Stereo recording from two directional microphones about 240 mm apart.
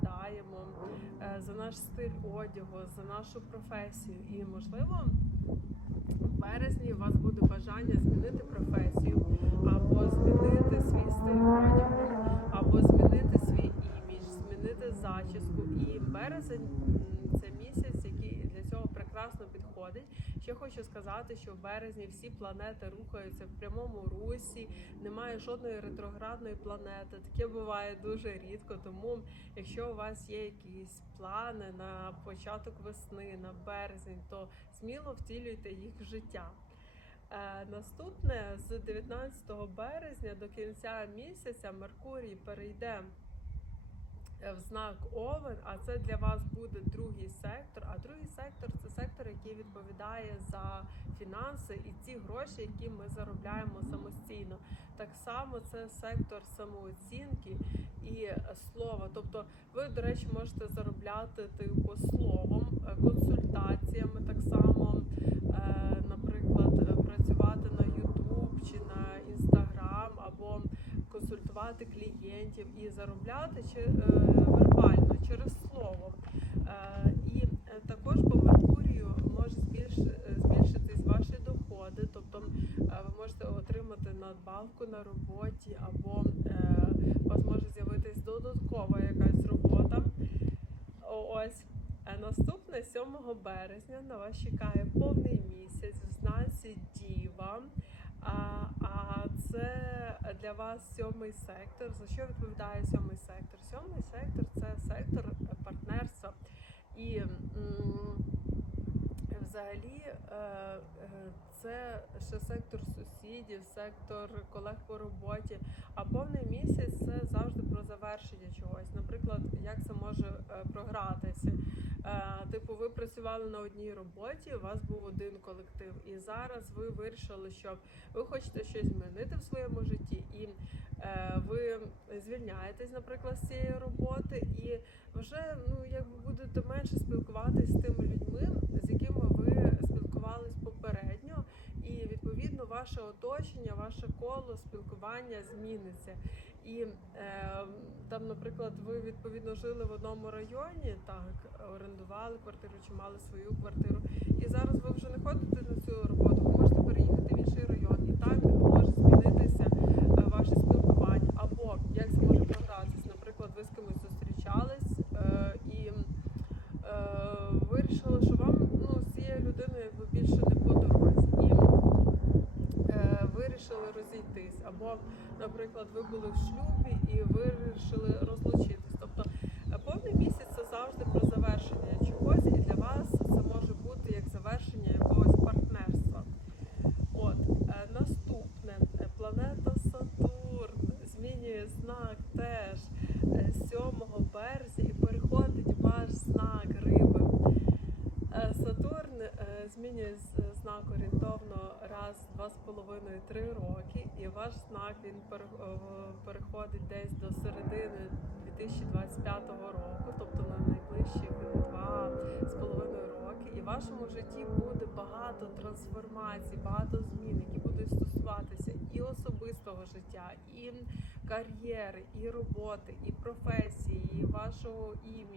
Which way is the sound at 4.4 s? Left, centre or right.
Centre.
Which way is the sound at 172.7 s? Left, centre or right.
Centre.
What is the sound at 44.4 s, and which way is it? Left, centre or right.
Speech, centre.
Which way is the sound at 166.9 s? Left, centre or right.
Centre.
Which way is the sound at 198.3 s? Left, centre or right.
Centre.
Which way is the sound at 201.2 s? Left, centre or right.
Centre.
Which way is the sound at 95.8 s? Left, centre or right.
Centre.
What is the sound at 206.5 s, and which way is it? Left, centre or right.
Speech, centre.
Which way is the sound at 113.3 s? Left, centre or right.
Centre.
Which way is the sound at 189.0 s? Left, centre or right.
Centre.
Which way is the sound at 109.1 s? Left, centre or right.
Centre.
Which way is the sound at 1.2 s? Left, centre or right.
Centre.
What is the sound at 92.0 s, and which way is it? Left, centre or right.
Heart sounds, centre.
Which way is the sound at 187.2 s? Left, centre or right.
Centre.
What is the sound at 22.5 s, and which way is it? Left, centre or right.
Speech, centre.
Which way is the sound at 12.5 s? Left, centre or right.
Centre.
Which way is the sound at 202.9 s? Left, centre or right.
Centre.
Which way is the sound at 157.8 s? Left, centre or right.
Centre.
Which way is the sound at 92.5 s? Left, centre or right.
Centre.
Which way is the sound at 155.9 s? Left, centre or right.
Centre.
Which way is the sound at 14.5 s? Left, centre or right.
Centre.